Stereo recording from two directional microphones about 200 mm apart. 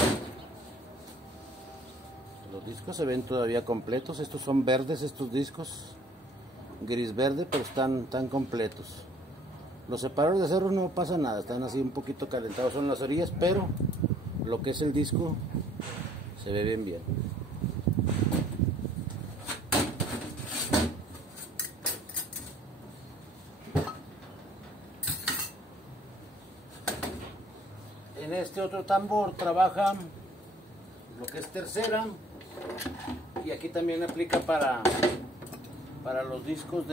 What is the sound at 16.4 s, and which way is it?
Speech, 25° right (ahead or behind).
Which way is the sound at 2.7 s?
20° right (ahead or behind).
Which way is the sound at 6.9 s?
20° right (ahead or behind).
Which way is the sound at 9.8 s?
20° right (ahead or behind).